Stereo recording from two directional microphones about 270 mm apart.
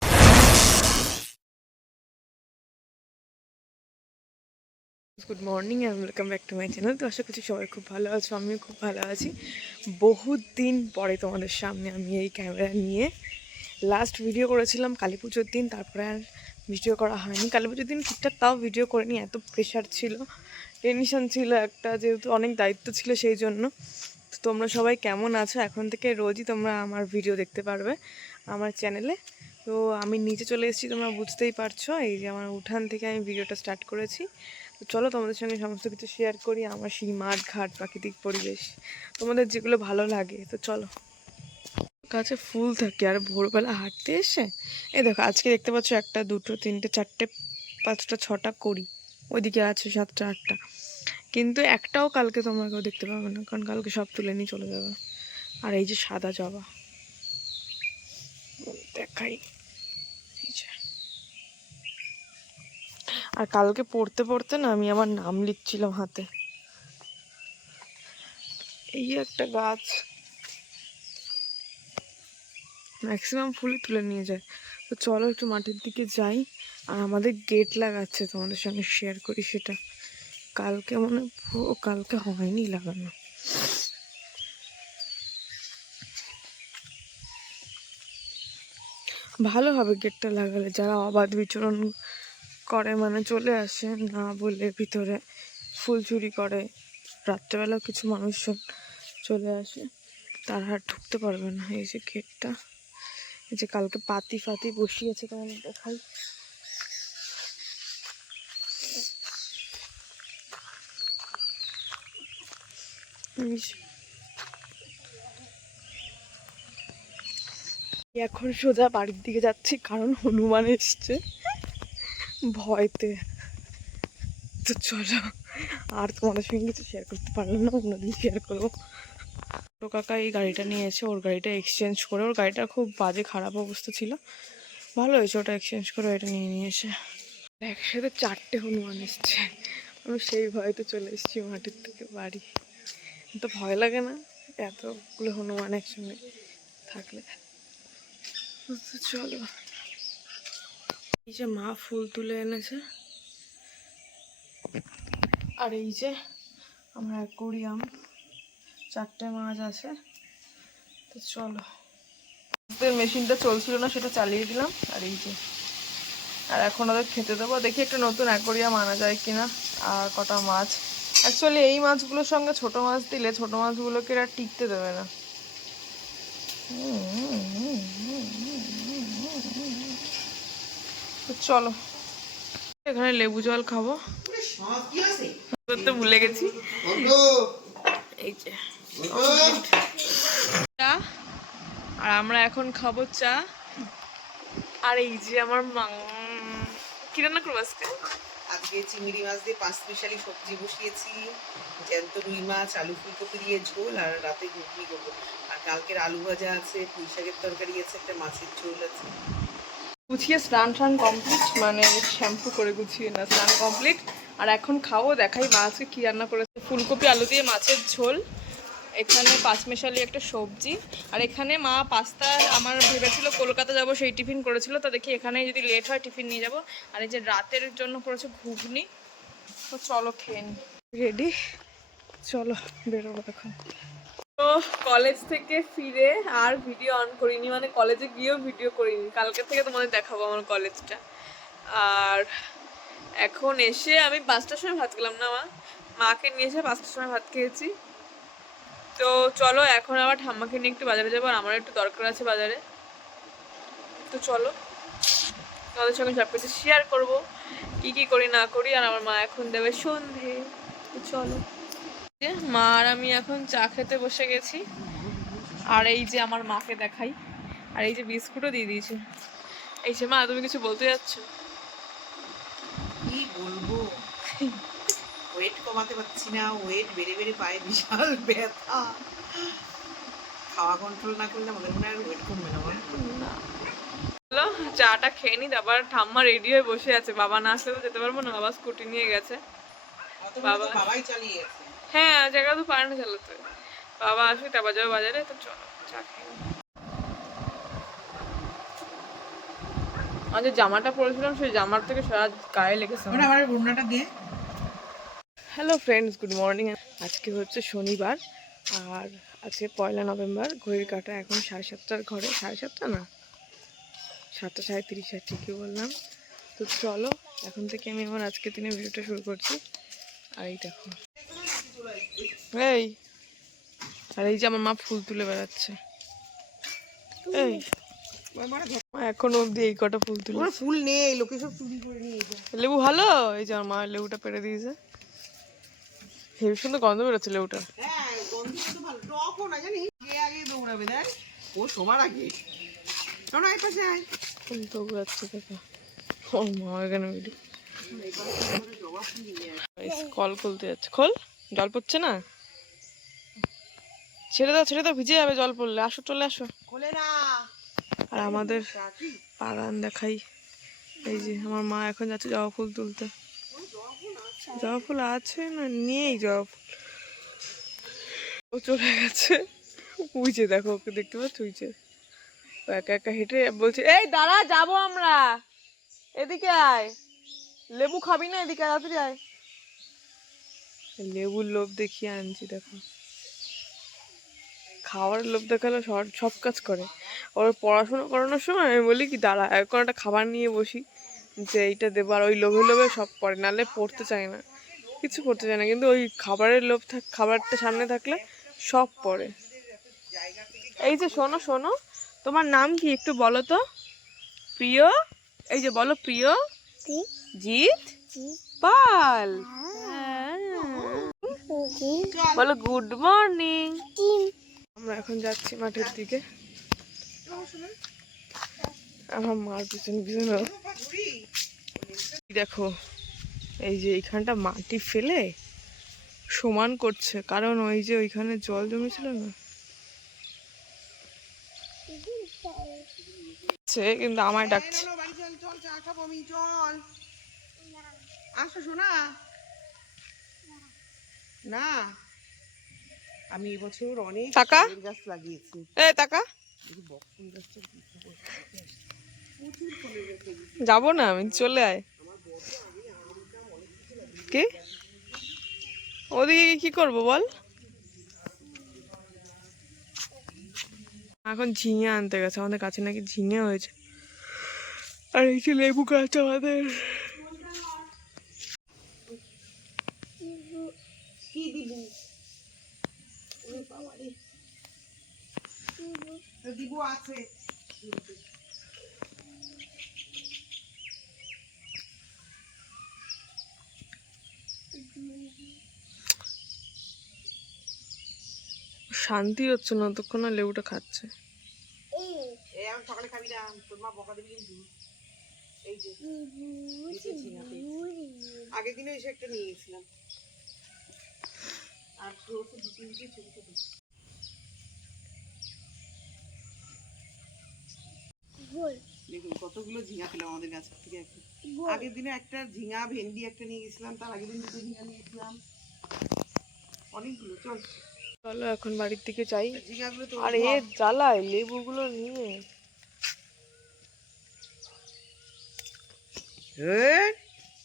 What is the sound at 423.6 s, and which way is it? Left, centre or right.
Speech, centre.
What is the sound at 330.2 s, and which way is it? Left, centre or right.
Speech, centre.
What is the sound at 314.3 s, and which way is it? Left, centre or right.
Speech, centre.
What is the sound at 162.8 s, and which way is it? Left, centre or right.
Speech, centre.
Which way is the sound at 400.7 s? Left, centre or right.
Centre.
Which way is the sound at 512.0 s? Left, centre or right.
Centre.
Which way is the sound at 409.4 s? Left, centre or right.
Centre.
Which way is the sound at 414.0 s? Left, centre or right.
Centre.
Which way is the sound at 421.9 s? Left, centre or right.
Centre.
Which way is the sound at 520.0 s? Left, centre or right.
Centre.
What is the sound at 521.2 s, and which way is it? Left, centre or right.
Speech, centre.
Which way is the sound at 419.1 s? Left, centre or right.
Centre.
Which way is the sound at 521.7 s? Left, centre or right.
Centre.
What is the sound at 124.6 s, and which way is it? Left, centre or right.
Speech, centre.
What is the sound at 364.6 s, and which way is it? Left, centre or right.
Speech, centre.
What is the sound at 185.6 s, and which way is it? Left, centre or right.
Speech, centre.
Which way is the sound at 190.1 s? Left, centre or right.
Centre.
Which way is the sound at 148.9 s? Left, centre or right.
Centre.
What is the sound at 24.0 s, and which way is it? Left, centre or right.
Speech, centre.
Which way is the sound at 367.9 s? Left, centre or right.
Centre.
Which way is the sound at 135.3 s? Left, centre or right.
Centre.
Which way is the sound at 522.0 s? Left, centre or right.
Centre.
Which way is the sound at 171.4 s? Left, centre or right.
Centre.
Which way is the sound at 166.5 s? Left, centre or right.
Centre.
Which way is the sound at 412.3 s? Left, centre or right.
Centre.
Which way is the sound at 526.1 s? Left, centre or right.
Centre.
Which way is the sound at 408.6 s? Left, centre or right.
Centre.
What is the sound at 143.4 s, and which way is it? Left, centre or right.
Speech, centre.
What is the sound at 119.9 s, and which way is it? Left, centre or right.
Speech, centre.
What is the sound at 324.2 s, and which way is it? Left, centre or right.
Speech, centre.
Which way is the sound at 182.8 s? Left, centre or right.
Centre.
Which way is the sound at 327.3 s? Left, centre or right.
Centre.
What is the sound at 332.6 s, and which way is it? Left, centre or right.
Speech, centre.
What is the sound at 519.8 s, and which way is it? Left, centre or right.
Speech, centre.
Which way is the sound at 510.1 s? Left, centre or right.
Centre.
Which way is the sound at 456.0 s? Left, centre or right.
Centre.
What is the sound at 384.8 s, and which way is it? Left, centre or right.
Speech, centre.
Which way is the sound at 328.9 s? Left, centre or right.
Centre.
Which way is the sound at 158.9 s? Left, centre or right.
Centre.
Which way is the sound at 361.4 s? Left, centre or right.
Centre.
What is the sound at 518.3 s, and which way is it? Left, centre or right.
Speech, centre.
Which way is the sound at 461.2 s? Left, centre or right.
Centre.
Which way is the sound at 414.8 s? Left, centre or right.
Centre.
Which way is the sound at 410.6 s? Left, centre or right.
Centre.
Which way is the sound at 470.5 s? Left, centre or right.
Left.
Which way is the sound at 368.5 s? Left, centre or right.
Centre.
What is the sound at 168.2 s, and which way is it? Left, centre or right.
Speech, centre.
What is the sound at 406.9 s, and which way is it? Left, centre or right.
Speech, centre.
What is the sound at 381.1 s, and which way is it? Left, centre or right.
Speech, centre.